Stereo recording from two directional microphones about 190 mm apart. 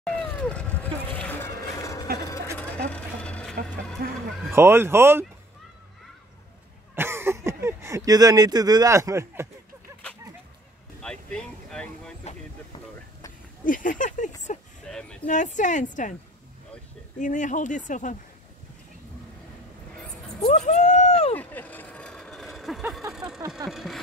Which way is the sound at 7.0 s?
10° right (ahead or behind).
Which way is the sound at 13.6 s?
45° left (ahead or behind).